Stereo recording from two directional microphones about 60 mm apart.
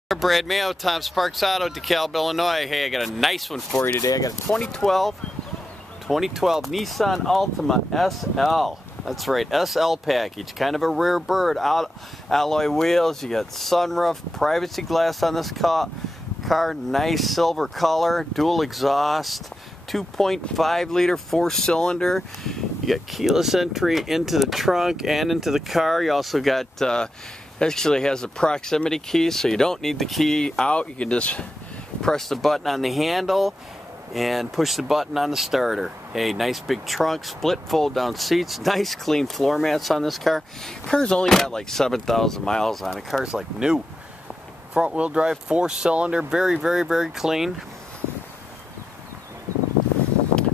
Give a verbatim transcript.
Brad Mayo, Tom Sparks Auto, DeKalb, Illinois. Hey, I got a nice one for you today. I got a twenty twelve Nissan Altima S L. That's right, S L package. Kind of a rare bird. Out, alloy wheels. You got sunroof, privacy glass on this car. Car, nice silver color, dual exhaust, two point five liter four cylinder. You got keyless entry into the trunk and into the car. You also got, uh, actually has a proximity key, so you don't need the key out. You can just press the button on the handle and push the button on the starter. Hey, nice big trunk, split fold down seats, nice clean floor mats on this car. Car's only got like seven thousand miles on it. Car's like new. Front wheel drive, four cylinder, very, very, very clean.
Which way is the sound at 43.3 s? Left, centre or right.
Centre.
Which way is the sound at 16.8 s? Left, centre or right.
Centre.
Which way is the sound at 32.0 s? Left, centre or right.
Centre.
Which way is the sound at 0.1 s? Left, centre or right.
Centre.